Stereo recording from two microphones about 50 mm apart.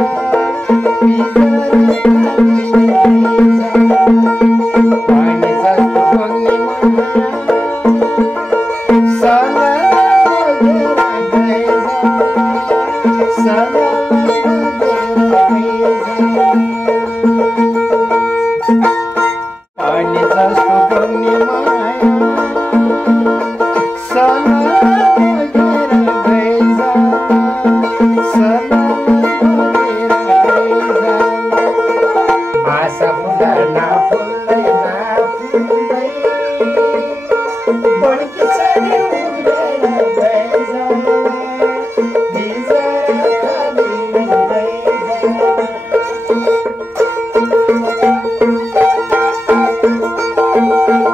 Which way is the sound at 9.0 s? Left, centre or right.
Left.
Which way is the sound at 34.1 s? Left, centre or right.
Right.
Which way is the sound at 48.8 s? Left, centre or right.
Right.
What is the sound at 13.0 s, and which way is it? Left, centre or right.
Music, centre.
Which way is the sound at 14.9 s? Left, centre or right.
Centre.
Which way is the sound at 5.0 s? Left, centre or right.
Left.